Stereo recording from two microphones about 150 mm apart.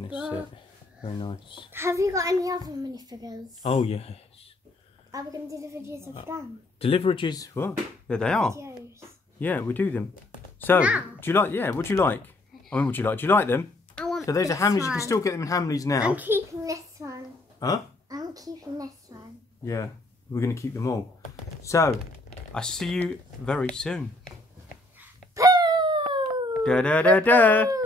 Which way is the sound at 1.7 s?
15° right (ahead or behind).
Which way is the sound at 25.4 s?
25° right (ahead or behind).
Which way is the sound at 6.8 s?
40° left (ahead or behind).